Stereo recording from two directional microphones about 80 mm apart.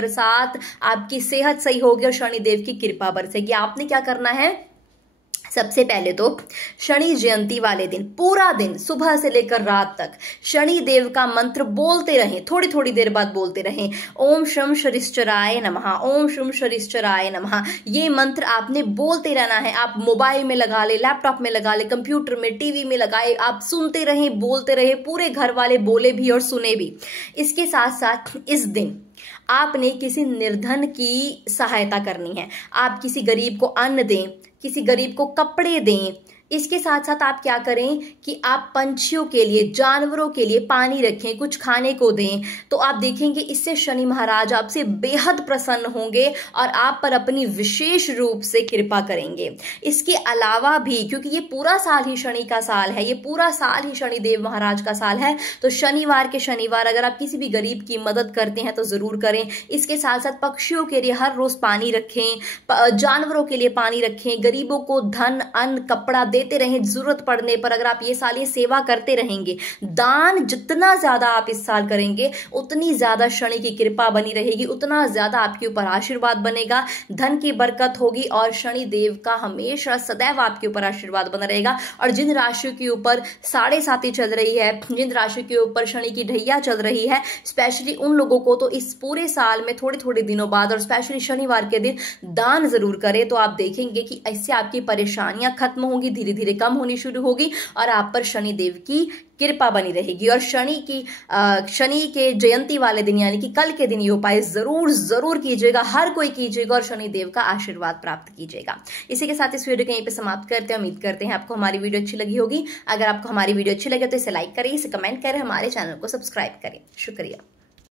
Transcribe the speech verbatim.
साथ आपकी सेहत सही होगी और शनिदेव की कृपा बरसेगी। आपने क्या करना है, सबसे पहले तो शनि जयंती वाले दिन पूरा दिन सुबह से लेकर रात तक शनि देव का मंत्र बोलते रहें, थोड़ी थोड़ी देर बाद बोलते रहें। ओम शम शनिश्चराय नमः, ओम शम शनिश्चराय नमः, ये मंत्र आपने बोलते रहना है। आप मोबाइल में लगा ले, लैपटॉप में लगा ले, कंप्यूटर में, टीवी में लगाए, आप सुनते रहें, बोलते रहे, पूरे घर वाले बोले भी और सुने भी। इसके साथ साथ इस दिन आपने किसी निर्धन की सहायता करनी है। आप किसी गरीब को अन्न दें, किसी गरीब को कपड़े दें। इसके साथ साथ आप क्या करें कि आप पंछियों के लिए, जानवरों के लिए पानी रखें, कुछ खाने को दें। तो आप देखेंगे इससे शनि महाराज आपसे बेहद प्रसन्न होंगे और आप पर अपनी विशेष रूप से कृपा करेंगे। इसके अलावा भी, क्योंकि ये पूरा साल ही शनि का साल है, ये पूरा साल ही शनि देव महाराज का साल है, तो शनिवार के शनिवार अगर आप किसी भी गरीब की मदद करते हैं तो जरूर करें। इसके साथ साथ पक्षियों के लिए हर रोज पानी रखें, जानवरों के लिए पानी रखें, गरीबों को धन, अन्न, कपड़ा देते रहें। जरूरत पड़ने पर अगर आप ये साल ये सेवा करते रहेंगे, दान जितना ज्यादा आप इस साल करेंगे उतनी ज्यादा शनि की कृपा बनी रहेगी, उतना ज्यादा आपके ऊपर आशीर्वाद बनेगा, धन की बरकत होगी और शनि देव का हमेशा सदैव आपके ऊपर आशीर्वाद बना रहेगा। और जिन राशियों के ऊपर साढ़े साती चल रही है, जिन राशियों के ऊपर शनि की ढैया चल रही है, स्पेशली उन लोगों को तो इस पूरे साल में थोड़े थोड़े दिनों बाद और स्पेशली शनिवार के दिन दान जरूर करें। तो आप देखेंगे कि इससे आपकी परेशानियां खत्म होंगी, धीरे धीरे कम होनी शुरू होगी और आप पर शनि देव की कृपा बनी रहेगी। और शनि की शनि के जयंती वाले दिन यानी कि कल के दिन ये उपाय जरूर जरूर कीजिएगा, हर कोई कीजिएगा और शनि देव का आशीर्वाद प्राप्त कीजिएगा। इसी के साथ इस वीडियो को यहीं पे समाप्त करते हैं। उम्मीद करते हैं आपको हमारी वीडियो अच्छी लगी होगी। अगर आपको हमारी वीडियो अच्छी लगे तो इसे लाइक करें, इसे कमेंट करें, हमारे चैनल को सब्सक्राइब करें। शुक्रिया।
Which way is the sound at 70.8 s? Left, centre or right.
Left.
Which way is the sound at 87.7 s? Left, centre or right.
Left.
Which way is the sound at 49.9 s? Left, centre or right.
Left.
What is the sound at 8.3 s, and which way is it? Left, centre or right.
A woman's voice, left.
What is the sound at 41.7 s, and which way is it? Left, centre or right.
Speech, left.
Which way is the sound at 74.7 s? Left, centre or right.
Left.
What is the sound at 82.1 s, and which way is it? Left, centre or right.
A woman's voice, left.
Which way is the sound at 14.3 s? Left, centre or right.
Left.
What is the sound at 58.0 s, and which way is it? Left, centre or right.
A woman's voice, left.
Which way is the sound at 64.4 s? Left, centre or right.
Left.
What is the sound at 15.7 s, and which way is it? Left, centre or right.
A woman's voice, left.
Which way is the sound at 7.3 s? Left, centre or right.
Left.